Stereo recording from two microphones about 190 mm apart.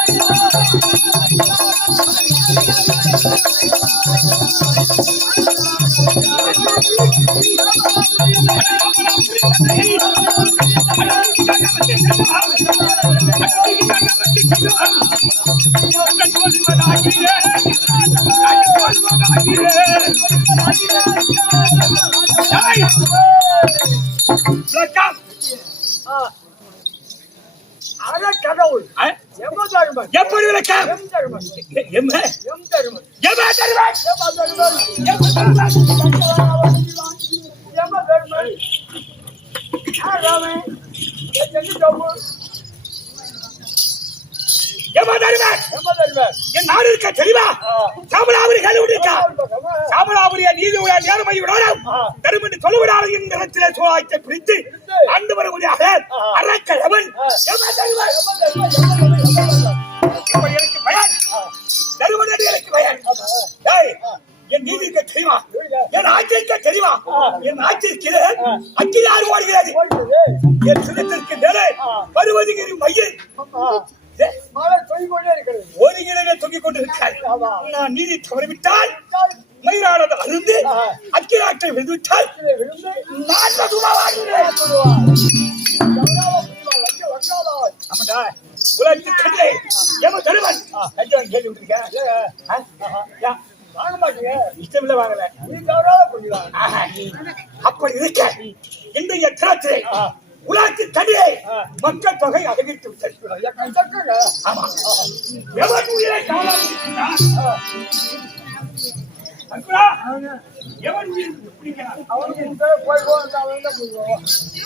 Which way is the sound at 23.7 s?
10° right (ahead or behind).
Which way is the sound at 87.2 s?
25° right (ahead or behind).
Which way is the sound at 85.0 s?
Centre (ahead or behind).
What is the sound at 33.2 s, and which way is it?
Speech, centre (ahead or behind).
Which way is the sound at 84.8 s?
30° right (ahead or behind).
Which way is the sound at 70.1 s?
25° right (ahead or behind).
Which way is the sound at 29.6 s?
15° left (ahead or behind).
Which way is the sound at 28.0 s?
15° left (ahead or behind).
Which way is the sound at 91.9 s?
30° right (ahead or behind).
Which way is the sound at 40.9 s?
15° left (ahead or behind).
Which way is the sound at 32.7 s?
15° left (ahead or behind).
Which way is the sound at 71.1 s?
15° right (ahead or behind).